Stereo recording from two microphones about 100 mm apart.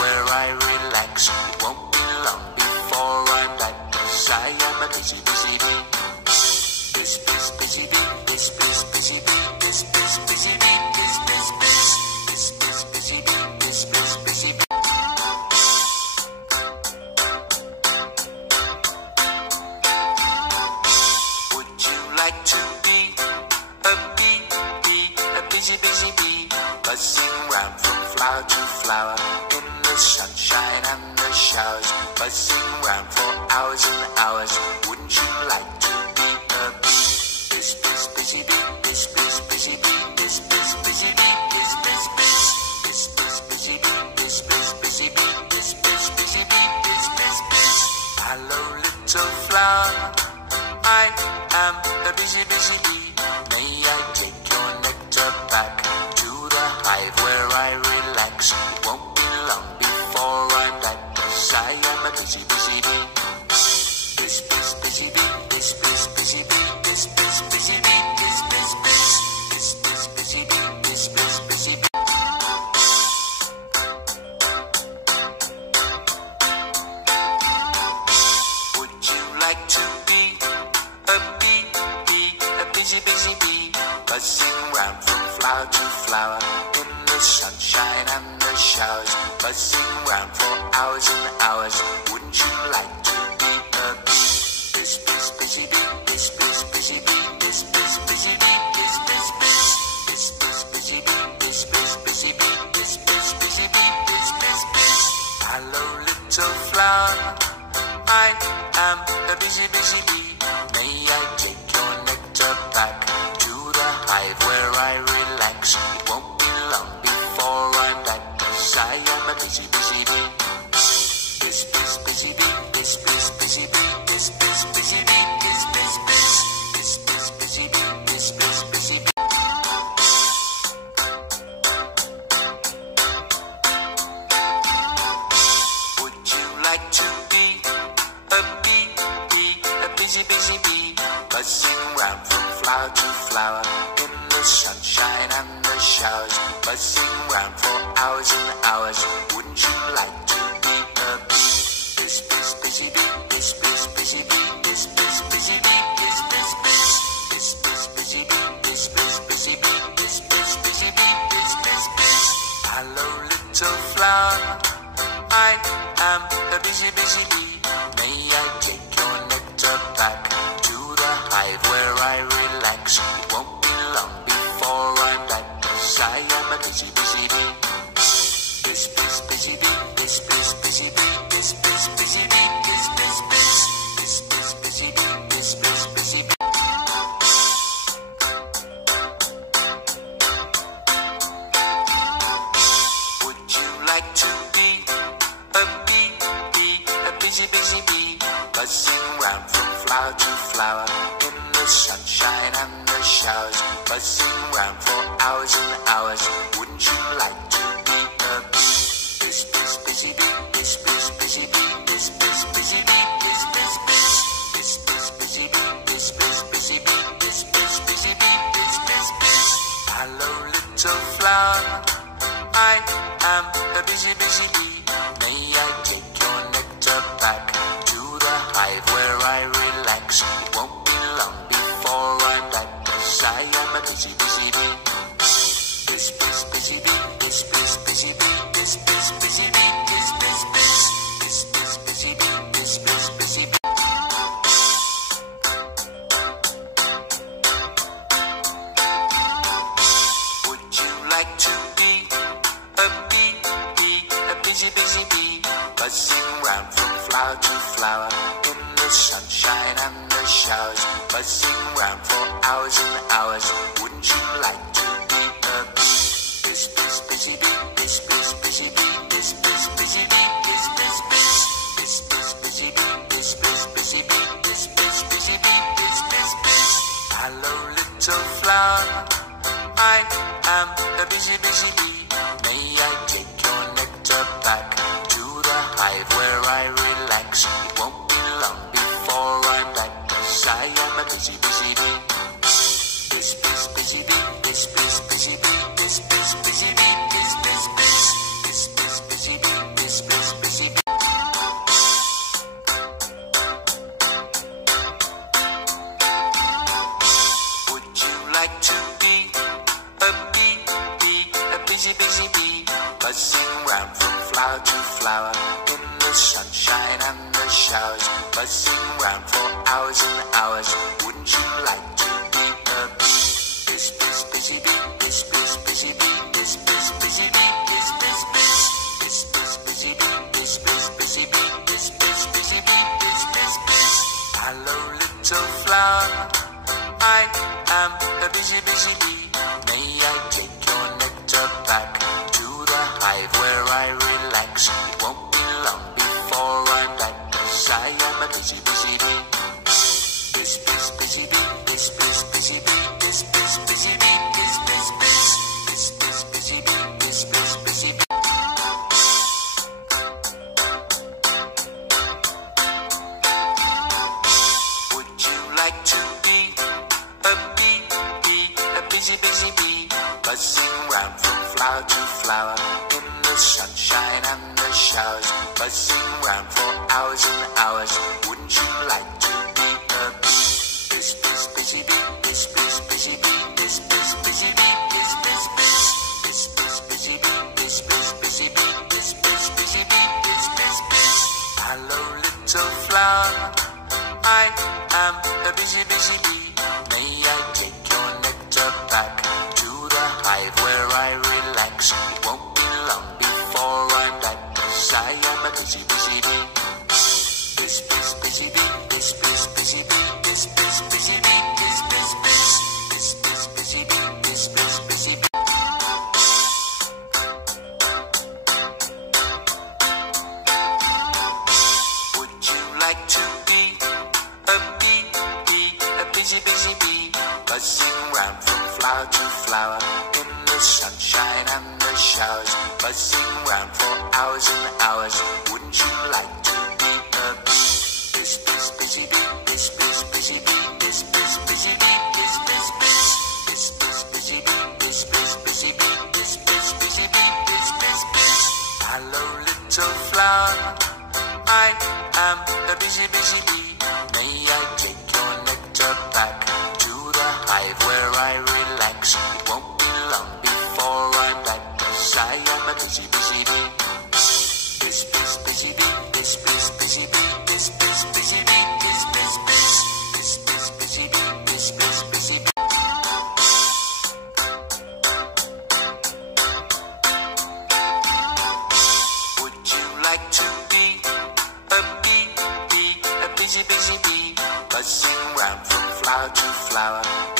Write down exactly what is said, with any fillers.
where I relax. Won't be long before I'm back, 'cause I am a busy, busy bee. Biz, biz, busy bee, biz, biz, busy bee, biz, biz, busy bee, biz, biz, biz, biz, biz, busy bee, biz, biz, busy bee. Would you like to be a bee, bee, a busy, busy bee, buzzing round from flower to flower in the sunshine and the showers, buzzing round for hours and hours? Wouldn't you like to be a bee? Biz, biz, busy bee, biz, biz, busy bee, biz, biz, busy bee, biz, biz, biz, biz, biz, busy bee, biz, biz, busy bee, biz, biz, busy bee, biz, biz, biz. Hello, little flower, I am the busy, busy bee. May I take your nectar back to the hive where I relax? Won't be long before I'm back, 'cause I am a busy, busy bee. Biz, biz, busy bee, biz, biz, busy bee, biz, biz, busy bee, biz, biz, biz, biz, biz, busy bee, biz, biz, busy bee. Would you like to be a bee, bee, a busy, busy bee, buzzing round from flower to flower in the sunshine and the showers, buzzing round for hours and hours? Wouldn't you like to be a bee? Biz, biz, busy bee, biz, biz, busy bee, biz, biz, busy bee, biz, biz, biz, biz, biz, busy bee, biz, biz, busy bee, biz, biz, busy bee, biz, biz, biz. Hello, little flower, I am the busy, busy bee. May I take your nectar back to the hive where I relax? Won't be long before I'm back, 'cause I am a busy, busy bee. Biz, biz, busy bee, biz, biz, busy bee, biz, biz, busy bee, biz, biz, biz, biz, biz, busy bee, biz, biz, busy bee. Would you like to be a bee, bee, a busy, busy bee, buzzing round from flower to flower in the sunshine and the showers, buzzing round for hours and hours? Wouldn't you like to be a bee? Biz, biz, busy bee, biz, biz, busy bee, biz, biz, busy bee, biz, biz, biz, biz, biz, busy bee, biz, biz, busy bee, biz, biz, busy bee, biz, biz, biz. Hello, little flower, I am the busy, busy bee. May I take your nectar back to the hive where I relax? Won't be long before I'm back, 'cause I am a busy, busy bee. Biz, biz, busy bee, biz, biz, busy bee, biz, biz, busy bee, biz, biz, biz, biz, biz, busy bee, biz, biz, busy bee. Would you like to be a bee, bee, a busy, busy bee, buzzing round from flower to flower in the sunshine and the showers, buzzing round for hours and hours? Wouldn't you like to be a bee? Biz, biz, busy bee, biz, biz, busy bee, biz, biz, busy bee, biz, biz, biz, biz, biz, busy bee, biz, biz, busy bee, biz, biz, busy bee, biz, biz, biz. Hello, little flower, I am the busy, busy bee. May I take your nectar back to the hive where I relax? Won't be long before I'm back, 'cause I am a busy, busy bee. Biz, biz, busy bee, biz, biz, busy bee, biz, biz, busy bee, biz, biz, biz, biz, biz, busy bee, biz, biz, busy bee.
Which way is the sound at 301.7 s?
35° left (ahead or behind).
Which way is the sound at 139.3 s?
40° left (ahead or behind).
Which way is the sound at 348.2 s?
35° left (ahead or behind).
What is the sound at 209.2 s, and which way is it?
Music, 35° left (ahead or behind).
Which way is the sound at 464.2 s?
40° left (ahead or behind).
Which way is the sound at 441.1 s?
40° left (ahead or behind).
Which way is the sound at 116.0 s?
40° left (ahead or behind).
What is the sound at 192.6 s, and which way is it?
Music, 45° left (ahead or behind).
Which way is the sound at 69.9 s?
35° left (ahead or behind).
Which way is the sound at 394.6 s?
40° left (ahead or behind).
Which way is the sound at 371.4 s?
35° left (ahead or behind).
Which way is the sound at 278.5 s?
40° left (ahead or behind).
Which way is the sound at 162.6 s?
40° left (ahead or behind).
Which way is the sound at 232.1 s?
40° left (ahead or behind).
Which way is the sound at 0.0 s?
40° left (ahead or behind).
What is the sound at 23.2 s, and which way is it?
Music, 35° left (ahead or behind).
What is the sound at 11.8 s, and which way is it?
Music, 30° left (ahead or behind).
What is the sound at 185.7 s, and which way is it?
Music, 35° left (ahead or behind).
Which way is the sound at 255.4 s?
40° left (ahead or behind).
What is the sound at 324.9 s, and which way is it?
Music, 35° left (ahead or behind).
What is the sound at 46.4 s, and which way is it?
Music, 40° left (ahead or behind).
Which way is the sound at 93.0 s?
40° left (ahead or behind).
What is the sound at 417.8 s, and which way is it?
Music, 35° left (ahead or behind).